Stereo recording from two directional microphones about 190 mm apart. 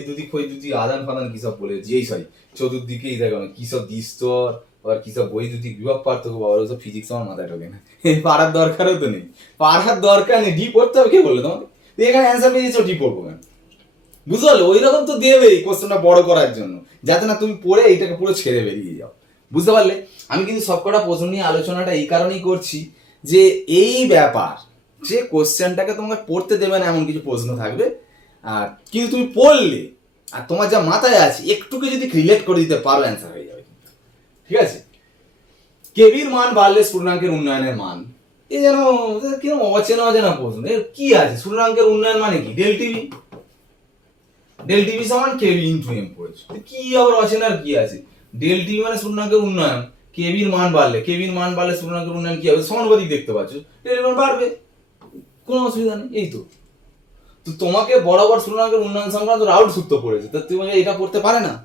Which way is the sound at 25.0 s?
10° left (ahead or behind).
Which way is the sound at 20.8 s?
10° right (ahead or behind).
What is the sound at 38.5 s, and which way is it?
A woman's voice, 30° left (ahead or behind).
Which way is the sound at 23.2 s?
20° left (ahead or behind).